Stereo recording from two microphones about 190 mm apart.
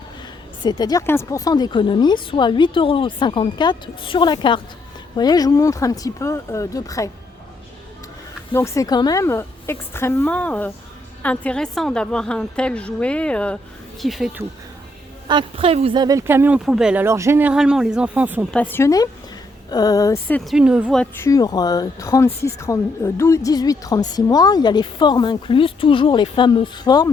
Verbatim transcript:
C'est-à-dire quinze pour cent d'économie, soit huit euros cinquante-quatre sur la carte. Vous voyez, je vous montre un petit peu euh, de près. Donc c'est quand même extrêmement euh, intéressant d'avoir un tel jouet euh, qui fait tout. Après, vous avez le camion poubelle. Alors généralement, les enfants sont passionnés. Euh, c'est une voiture euh, trente-six, trente, euh, dix-huit trente-six mois. Il y a les formes incluses, toujours les fameuses formes.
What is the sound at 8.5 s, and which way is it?
A woman's voice, 15° left (ahead or behind).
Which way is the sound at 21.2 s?
20° left (ahead or behind).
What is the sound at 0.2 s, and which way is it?
A woman's voice, 20° left (ahead or behind).